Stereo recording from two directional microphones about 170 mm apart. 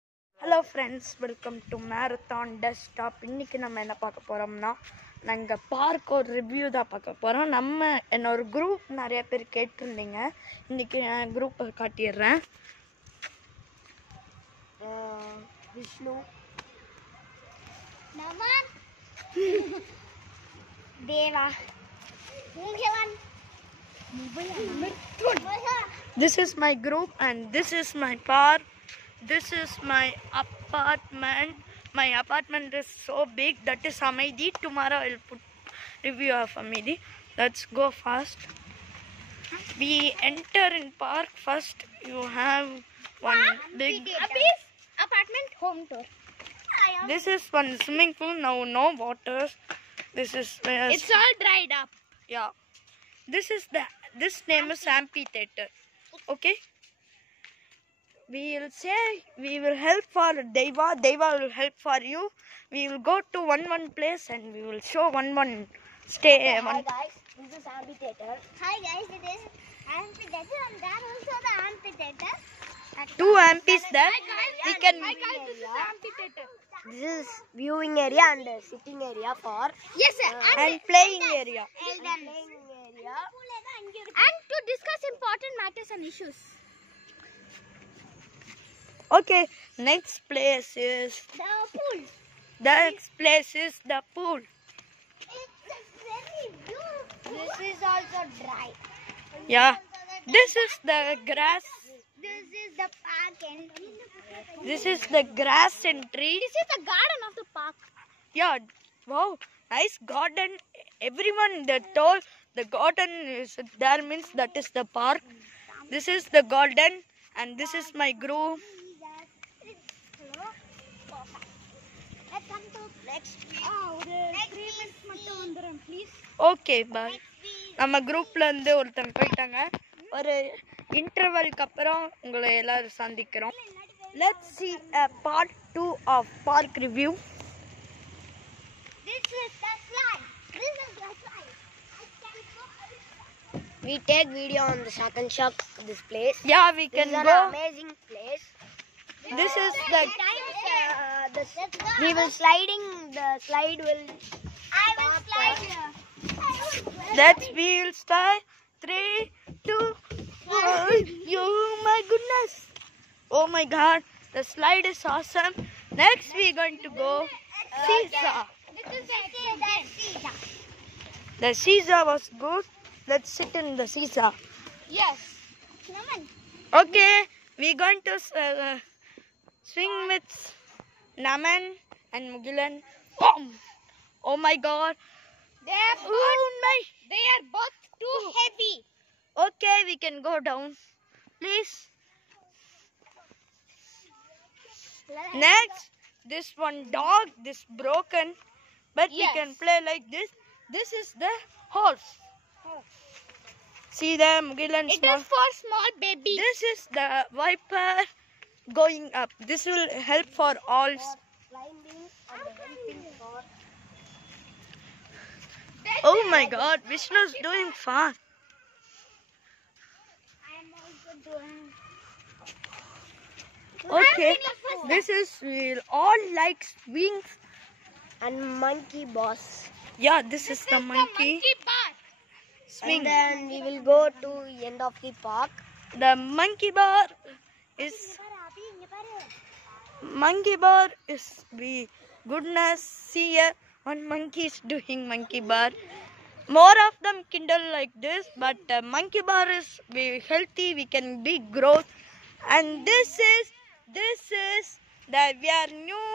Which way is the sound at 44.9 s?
70° left (ahead or behind).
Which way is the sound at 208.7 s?
20° left (ahead or behind).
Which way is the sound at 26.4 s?
20° left (ahead or behind).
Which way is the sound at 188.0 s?
35° left (ahead or behind).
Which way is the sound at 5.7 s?
30° left (ahead or behind).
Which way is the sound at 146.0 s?
Centre (ahead or behind).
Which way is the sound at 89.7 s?
15° left (ahead or behind).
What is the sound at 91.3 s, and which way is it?
A child's voice, 40° right (ahead or behind).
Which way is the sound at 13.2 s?
90° right.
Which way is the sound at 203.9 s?
Centre (ahead or behind).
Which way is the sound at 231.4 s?
75° left (ahead or behind).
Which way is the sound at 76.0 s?
20° left (ahead or behind).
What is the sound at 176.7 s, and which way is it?
Speech, 5° left (ahead or behind).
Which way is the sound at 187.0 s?
35° right (ahead or behind).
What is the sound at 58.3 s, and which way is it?
Speech, centre (ahead or behind).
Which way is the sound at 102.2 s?
50° right (ahead or behind).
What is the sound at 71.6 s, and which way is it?
Children playing, 80° left.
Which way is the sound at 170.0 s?
10° left (ahead or behind).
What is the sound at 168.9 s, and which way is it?
A child's voice, 20° right (ahead or behind).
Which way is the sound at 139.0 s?
40° right (ahead or behind).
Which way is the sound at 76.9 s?
15° left (ahead or behind).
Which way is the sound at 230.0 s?
5° right (ahead or behind).